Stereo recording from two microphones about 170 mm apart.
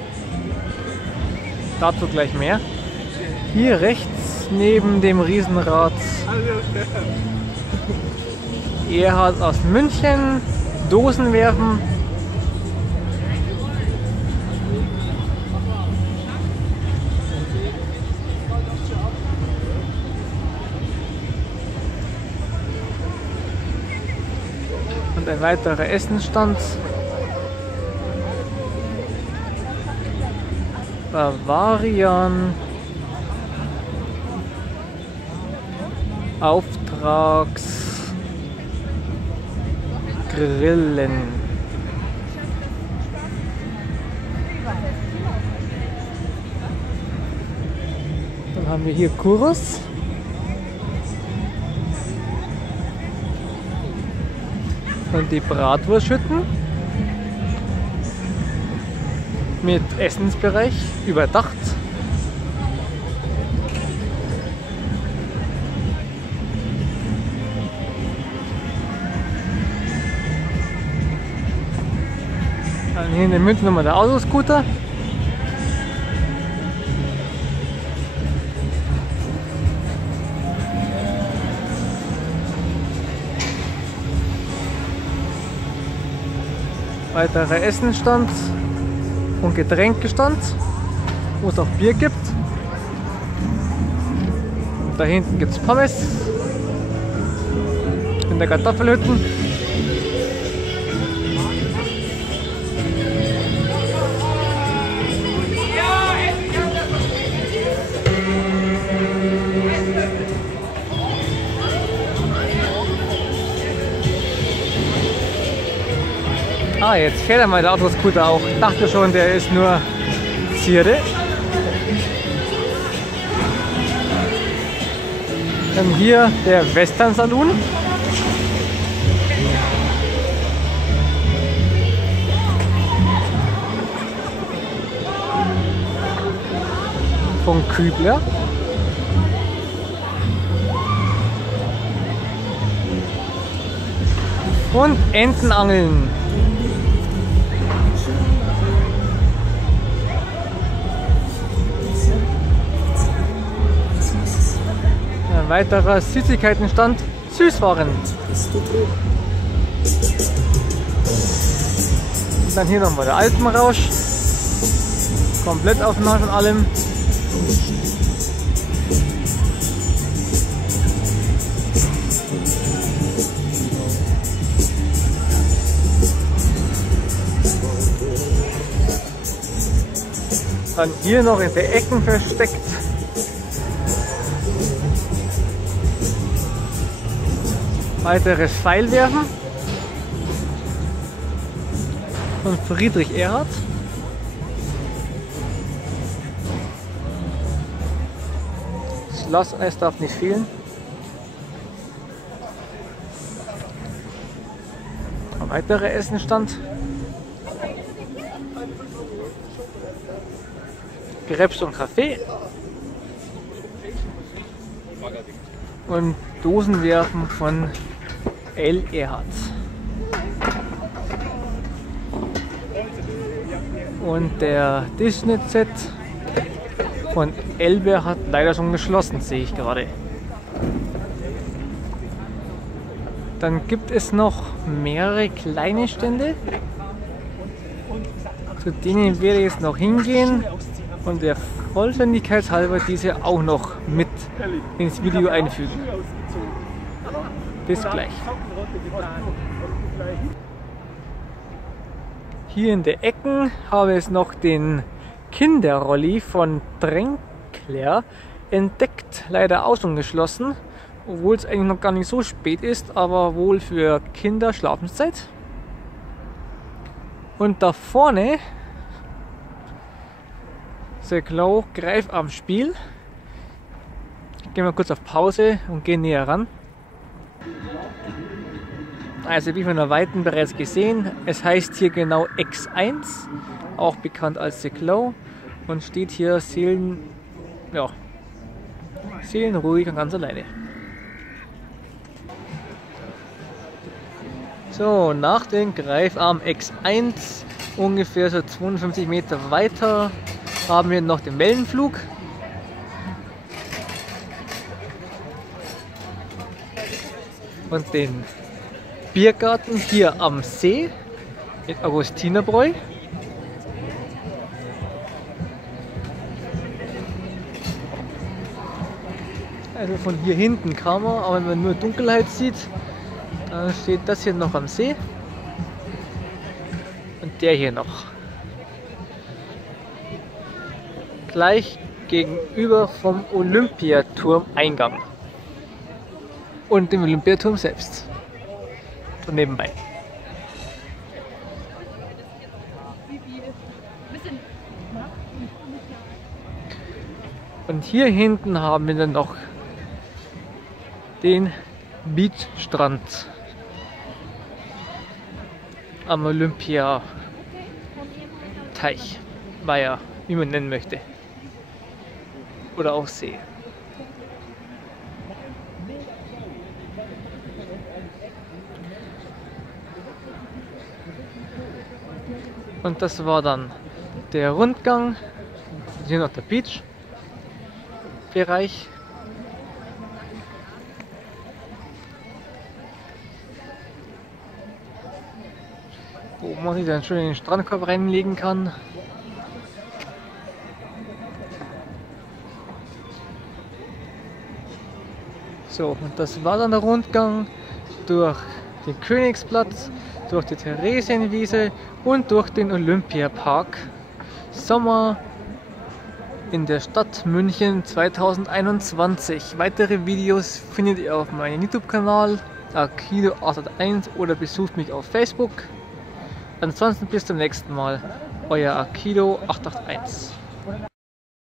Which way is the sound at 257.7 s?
5° right (ahead or behind).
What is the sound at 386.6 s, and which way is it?
Speech, centre (ahead or behind).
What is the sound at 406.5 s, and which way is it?
Speech, centre (ahead or behind).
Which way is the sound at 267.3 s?
Centre (ahead or behind).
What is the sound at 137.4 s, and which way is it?
Speech, 5° left (ahead or behind).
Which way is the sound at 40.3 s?
Centre (ahead or behind).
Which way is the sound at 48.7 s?
25° left (ahead or behind).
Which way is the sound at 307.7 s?
10° right (ahead or behind).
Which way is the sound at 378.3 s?
Centre (ahead or behind).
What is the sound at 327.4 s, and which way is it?
Speech, 5° right (ahead or behind).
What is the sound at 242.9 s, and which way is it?
Speech, centre (ahead or behind).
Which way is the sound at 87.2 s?
10° left (ahead or behind).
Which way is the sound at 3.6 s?
10° left (ahead or behind).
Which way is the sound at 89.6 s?
5° left (ahead or behind).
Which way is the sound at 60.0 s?
Centre (ahead or behind).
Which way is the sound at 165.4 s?
5° right (ahead or behind).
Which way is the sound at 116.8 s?
10° left (ahead or behind).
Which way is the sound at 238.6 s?
10° left (ahead or behind).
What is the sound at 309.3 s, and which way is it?
Speech, 5° left (ahead or behind).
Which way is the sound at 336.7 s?
Centre (ahead or behind).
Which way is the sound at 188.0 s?
5° right (ahead or behind).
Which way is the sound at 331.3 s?
Centre (ahead or behind).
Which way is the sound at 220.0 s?
10° left (ahead or behind).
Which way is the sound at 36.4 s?
5° left (ahead or behind).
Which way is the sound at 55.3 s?
5° left (ahead or behind).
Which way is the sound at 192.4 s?
5° left (ahead or behind).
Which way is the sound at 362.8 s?
5° left (ahead or behind).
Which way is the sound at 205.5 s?
10° right (ahead or behind).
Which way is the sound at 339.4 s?
10° left (ahead or behind).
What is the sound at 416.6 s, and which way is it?
Speech, centre (ahead or behind).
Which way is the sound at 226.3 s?
60° left (ahead or behind).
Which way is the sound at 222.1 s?
35° left (ahead or behind).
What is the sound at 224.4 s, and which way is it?
Speech, 5° left (ahead or behind).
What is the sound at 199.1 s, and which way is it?
Speech, 25° right (ahead or behind).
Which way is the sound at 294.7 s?
Centre (ahead or behind).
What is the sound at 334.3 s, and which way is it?
Speech, centre (ahead or behind).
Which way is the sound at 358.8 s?
Centre (ahead or behind).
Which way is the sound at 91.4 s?
5° left (ahead or behind).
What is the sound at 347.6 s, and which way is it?
Speech, 10° right (ahead or behind).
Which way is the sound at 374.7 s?
5° right (ahead or behind).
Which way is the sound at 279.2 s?
5° left (ahead or behind).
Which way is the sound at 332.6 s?
15° right (ahead or behind).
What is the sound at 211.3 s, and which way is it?
Speech, centre (ahead or behind).